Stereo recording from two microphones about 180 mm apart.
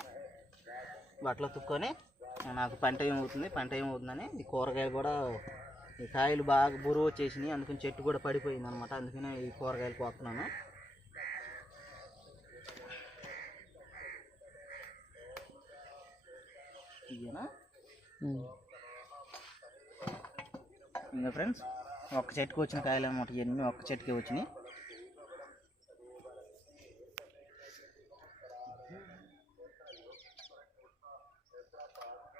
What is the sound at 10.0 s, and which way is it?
Speech, centre (ahead or behind).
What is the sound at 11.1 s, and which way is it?
Crow, 65° left (ahead or behind).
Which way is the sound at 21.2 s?
15° left (ahead or behind).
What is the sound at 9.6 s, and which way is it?
Speech, 15° left (ahead or behind).